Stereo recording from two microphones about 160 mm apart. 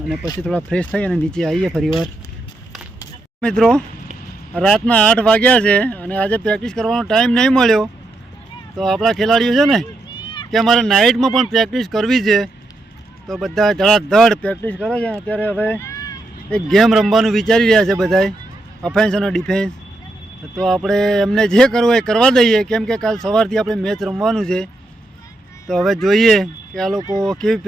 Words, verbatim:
અને પછી થોડા ફ્રેશ થઈ અને નીચે આવીએ ફરીવાર. મિત્રો રાતના આઠ વાગ્યા છે અને આજે પ્રેક્ટિસ કરવાનો ટાઈમ નહીં મળ્યો. તો આપણા ખેલાડીઓ છે ને કે અમારે નાઇટમાં પણ પ્રેક્ટિસ કરવી છે, તો બધા ધડાધડ પ્રેક્ટિસ કરે છે. અત્યારે હવે એક ગેમ રમવાનું વિચારી રહ્યા છે બધાએ, ઓફેન્સ અને ડિફેન્સ. તો આપણે એમને જે કરવું એ કરવા દઈએ, કેમ કે કાલ સવારથી આપણે મેચ રમવાનું છે. તો હવે જોઈએ કે આ લોકો કેવી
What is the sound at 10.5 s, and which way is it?
Speech, centre (ahead or behind).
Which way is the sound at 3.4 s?
5° left (ahead or behind).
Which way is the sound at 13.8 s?
5° left (ahead or behind).